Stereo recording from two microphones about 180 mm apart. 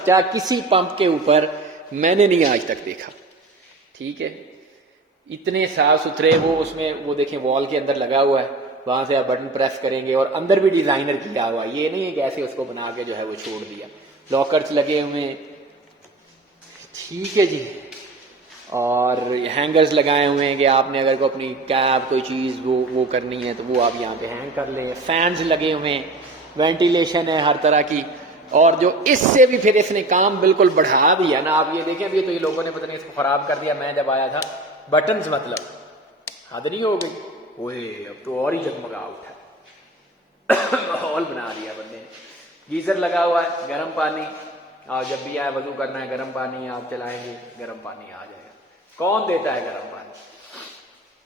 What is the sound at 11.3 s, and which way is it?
A man's voice, 20° right (ahead or behind).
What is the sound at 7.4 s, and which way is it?
A man's voice, 30° right (ahead or behind).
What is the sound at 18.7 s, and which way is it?
Speech, 15° right (ahead or behind).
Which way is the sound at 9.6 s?
20° right (ahead or behind).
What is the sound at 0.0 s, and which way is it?
A man's voice, 15° right (ahead or behind).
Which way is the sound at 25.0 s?
35° right (ahead or behind).